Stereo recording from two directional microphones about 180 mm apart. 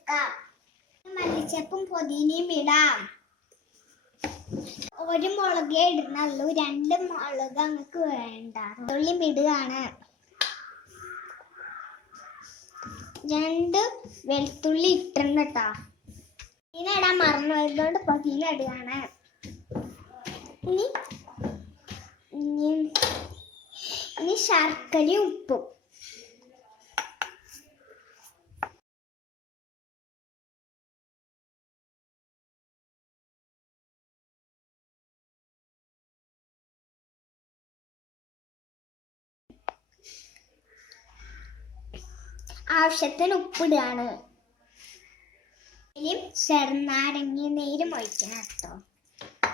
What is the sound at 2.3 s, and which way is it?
A child's voice, 40° left (ahead or behind).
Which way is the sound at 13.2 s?
30° left (ahead or behind).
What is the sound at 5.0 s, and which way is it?
A child's voice, 40° left (ahead or behind).